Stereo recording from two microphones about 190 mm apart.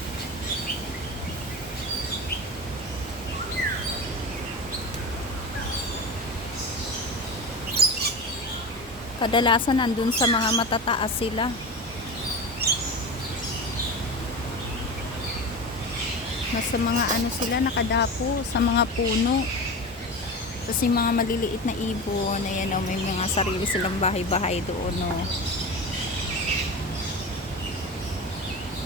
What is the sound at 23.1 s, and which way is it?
Speech, 30° left (ahead or behind).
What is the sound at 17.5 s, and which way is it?
Speech, 60° left (ahead or behind).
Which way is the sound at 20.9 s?
50° left (ahead or behind).